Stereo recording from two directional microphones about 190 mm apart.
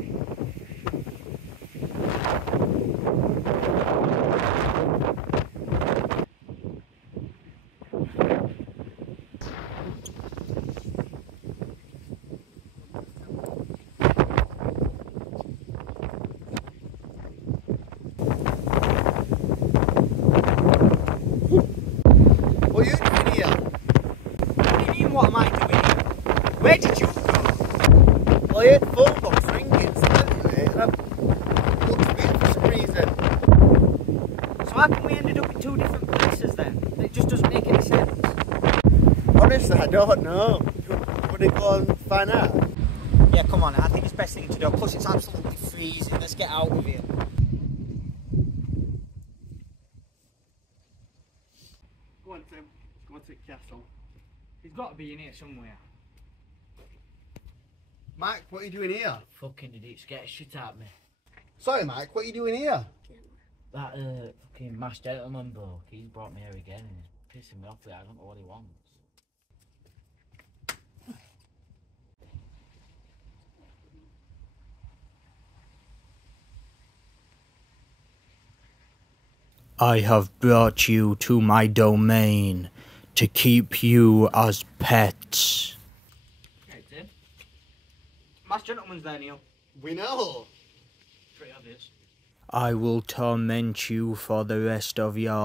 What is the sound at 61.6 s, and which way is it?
Speech, 25° right (ahead or behind).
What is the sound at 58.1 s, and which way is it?
Speech, 15° left (ahead or behind).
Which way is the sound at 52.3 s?
15° right (ahead or behind).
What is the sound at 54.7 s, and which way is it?
A man's voice, centre (ahead or behind).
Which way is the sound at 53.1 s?
5° right (ahead or behind).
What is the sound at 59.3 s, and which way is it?
Speech, 10° right (ahead or behind).